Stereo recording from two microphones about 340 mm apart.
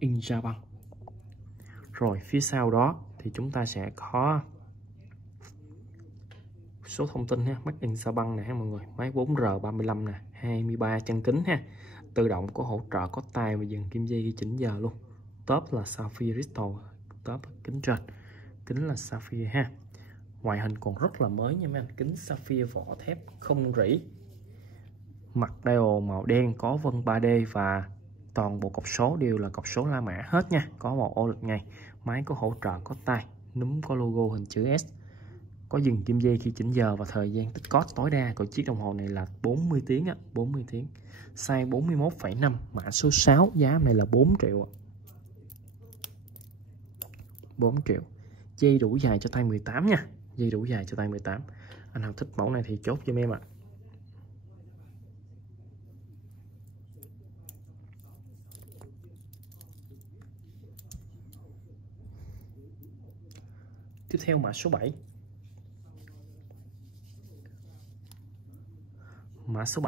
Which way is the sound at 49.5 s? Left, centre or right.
Centre.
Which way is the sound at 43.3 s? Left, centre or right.
Left.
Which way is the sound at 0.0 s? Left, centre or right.
Centre.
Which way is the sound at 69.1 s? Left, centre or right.
Centre.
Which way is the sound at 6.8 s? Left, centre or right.
Centre.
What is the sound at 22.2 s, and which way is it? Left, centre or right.
Speech, right.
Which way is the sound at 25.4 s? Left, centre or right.
Centre.